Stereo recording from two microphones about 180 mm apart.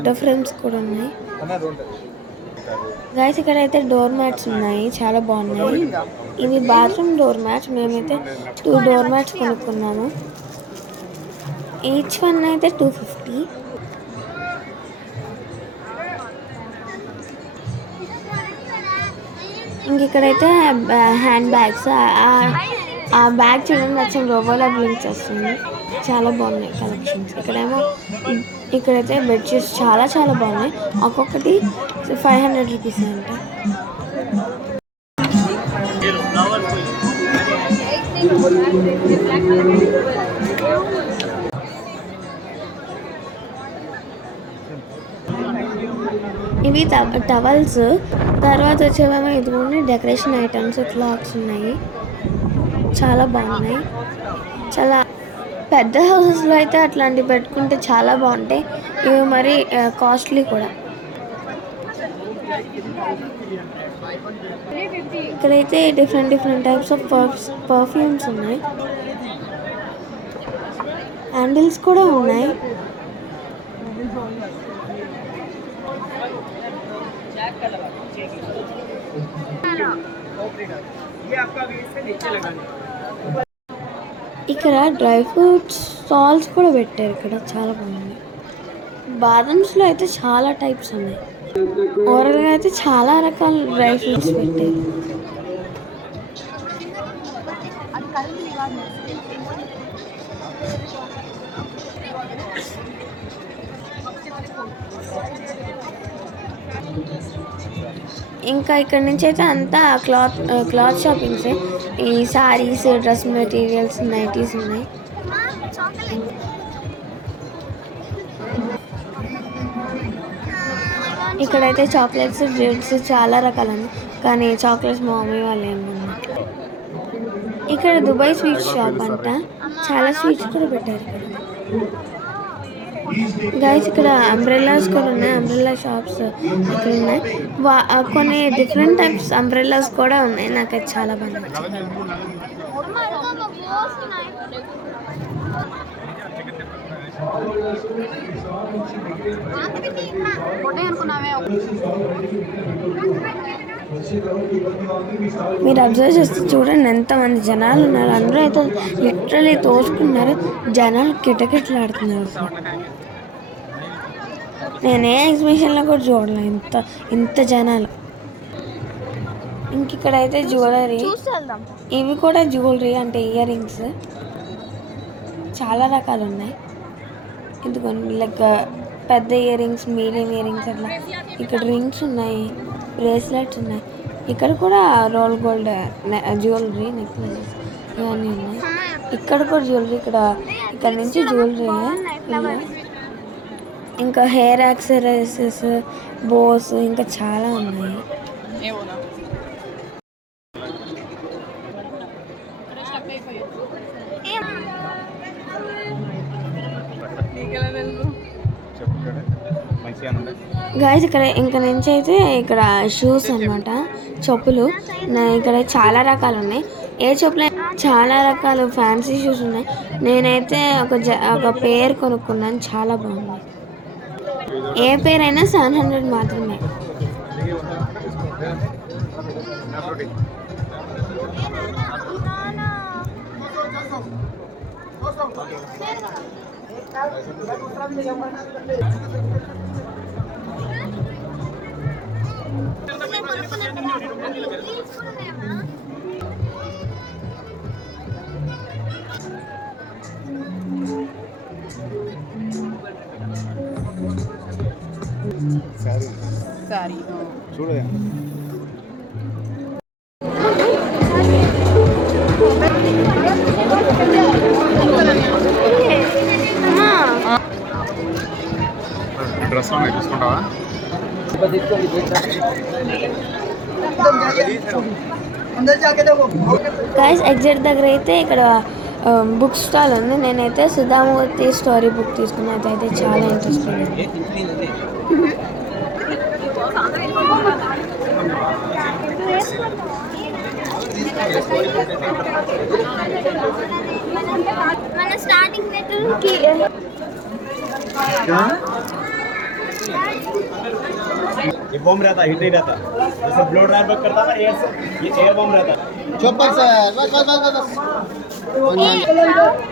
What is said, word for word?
Photo frames కూడా ఉన్నాయి guys. ఇక్కడైతే డోర్ మ్యాట్స్ ఉన్నాయి, చాలా బాగున్నాయి. ఇవి బాత్రూమ్ డోర్ మ్యాట్స్. మేమైతే to door mats కొనుక్కున్నాము. Each one అయితే టూ ఫిఫ్టీ. ఇంక ఇక్కడైతే హ్యాండ్ బ్యాగ్స్. ఆ బ్యాగ్ చూడండి, నచ్చిన రోబోలా బ్లింక్స్ వస్తుంది. చాలా బాగున్నాయి కలెక్షన్స్. ఇక్కడేమో ఇక్కడైతే బెడ్షీట్స్ చాలా చాలా బాగున్నాయి. ఒక్కొక్కటి ఫైవ్ హండ్రెడ్ రూపీస్ అంట. ఇవి టవల్స్. తర్వాత వచ్చేవేమో ఇదిగోండి డెకరేషన్ ఐటమ్స్, క్లాత్స్ ఉన్నాయి, చాలా బాగున్నాయి. చాలా పెద్ద హౌసెస్లో అయితే అట్లాంటివి పెట్టుకుంటే చాలా బాగుంటాయి. ఇవి మరి కాస్ట్లీ కూడా. ఇక్కడైతే different different types of perfumes ఉన్నాయి. హ్యాండిల్స్ కూడా ఉన్నాయి. ఇక్కడ డ్రై ఫ్రూట్స్ స్టాల్స్ కూడా పెట్టారు. ఇక్కడ చాలా బాగుంది. బాదమ్స్లో అయితే చాలా టైప్స్ ఉన్నాయి. ఓవరాల్గా అయితే చాలా రకాల డ్రై ఫ్రూట్స్ పెట్టారు. ఇంకా ఇక్కడ నుంచి అయితే అంతా క్లాత్ క్లాత్ షాపింగ్సే. ఈ శారీస్, డ్రెస్ మెటీరియల్స్, నైటీస్ ఉన్నాయి. ఇక్కడైతే చాక్లెట్స్, డ్రింక్స్ చాలా రకాలు ఉన్నాయి. కానీ చాక్లెట్స్ మా మమ్మీ వాళ్ళు ఏమన్నా. ఇక్కడ దుబాయ్ స్వీట్ షాప్ అంట. చాలా స్వీట్స్ కూడా పెట్టారు ఇక్కడ. గైస్ ఇక్కడ అంబ్రెల్లాస్ కూడా ఉన్నాయి. అంబ్రెల్లా షాప్స్ ఇక్కడ ఉన్నాయి. వా కొన్ని డిఫరెంట్ టైప్స్ అంబ్రెల్లాస్ కూడా ఉన్నాయి. నాకు అది చాలా బాగా నచ్చింది. మీరు అబ్జర్వ్ చేస్తే చూడండి ఎంతమంది జనాలు ఉన్నారు. అందరూ అయితే లిటరలీ తోసుకున్నారు. జనాలు కిటకిటలాడుతున్నారు. నేనే ఎగ్జిబిషన్లో కూడా చూడలే ఇంత ఇంత జనాలు. ఇంక ఇక్కడైతే జ్యువెలరీ, ఇవి కూడా జ్యువెలరీ అంటే ఇయర్ రింగ్స్ చాలా రకాలు ఉన్నాయి. ఇదిగోండి లైక్ పెద్ద ear rings, medium ear rings అట్లా. ఇక్కడ రింగ్స్ ఉన్నాయి, బ్రేస్లెట్స్ ఉన్నాయి. ఇక్కడ కూడా రోల్ గోల్డ్ జ్యువెలరీ నెక్లెసెస్ ఇవన్నీ ఉన్నాయి. ఇక్కడ కూడా జ్యువెలరీ, ఇక్కడ ఇక్కడ నుంచి జ్యువెలరీ. ఇంకా హెయిర్ యాక్సెసరీస్, బోస్ ఇంకా చాలా ఉన్నాయి. గైస్ ఇక్కడ ఇంక నుంచి అయితే ఇక్కడ షూస్ అన్నమాట, చెప్పులు. ఇక్కడ చాలా రకాలు ఉన్నాయి. ఏ చెప్పులు చాలా రకాలు ఫ్యాన్సీ షూస్ ఉన్నాయి. నేనైతే ఒక జ ఒక పేర్ కొనుక్కున్నాను, చాలా బాగుంది. ఏ పేర్ అయినా సెవెన్ హండ్రెడ్ మాత్రమే. డ్రెస్ తీసుకుంటావా? గైస్ ఎగ్జిట్ దగ్గర అయితే ఇక్కడ బుక్ స్టాల్ ఉంది. నేనైతే సుధామూర్తి స్టోరీ బుక్ తీసుకున్నా, అదైతే చాలా ఇంట్రెస్టింగ్. మన స్టార్టింగ్ ये बम रहता, हिट नहीं रहता, जैसे ब्लो ड्रायर बैक करता था एयर से, ये एयर बम रहता. चौपर सर, बस बस बस बस.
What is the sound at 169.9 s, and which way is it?
A woman's voice, 30° right (ahead or behind).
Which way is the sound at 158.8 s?
45° right (ahead or behind).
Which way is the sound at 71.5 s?
35° right (ahead or behind).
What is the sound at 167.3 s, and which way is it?
A woman's voice, 40° right (ahead or behind).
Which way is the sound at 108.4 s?
45° right (ahead or behind).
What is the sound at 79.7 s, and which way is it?
Speech, 50° right (ahead or behind).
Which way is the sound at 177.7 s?
35° right (ahead or behind).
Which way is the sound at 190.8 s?
25° right (ahead or behind).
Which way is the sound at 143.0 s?
25° right (ahead or behind).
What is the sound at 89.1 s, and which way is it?
A woman's voice, 40° right (ahead or behind).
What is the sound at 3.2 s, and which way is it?
A child's voice, 40° right (ahead or behind).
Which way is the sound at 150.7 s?
20° right (ahead or behind).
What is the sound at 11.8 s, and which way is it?
A child's voice, 40° right (ahead or behind).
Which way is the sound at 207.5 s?
10° right (ahead or behind).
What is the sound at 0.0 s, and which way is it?
A woman's voice, 45° right (ahead or behind).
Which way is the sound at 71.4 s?
35° right (ahead or behind).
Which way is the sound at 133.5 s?
45° right (ahead or behind).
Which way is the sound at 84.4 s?
35° right (ahead or behind).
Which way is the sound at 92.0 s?
35° right (ahead or behind).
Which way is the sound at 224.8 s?
40° right (ahead or behind).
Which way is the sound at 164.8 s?
45° right (ahead or behind).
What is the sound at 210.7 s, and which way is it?
Speech, 35° right (ahead or behind).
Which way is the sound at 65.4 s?
45° right (ahead or behind).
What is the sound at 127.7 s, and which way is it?
A woman's voice, 35° right (ahead or behind).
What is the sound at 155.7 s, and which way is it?
A woman's voice, 45° right (ahead or behind).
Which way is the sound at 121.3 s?
40° right (ahead or behind).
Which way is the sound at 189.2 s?
20° right (ahead or behind).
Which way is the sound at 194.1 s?
45° right (ahead or behind).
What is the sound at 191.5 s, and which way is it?
Speech, 25° right (ahead or behind).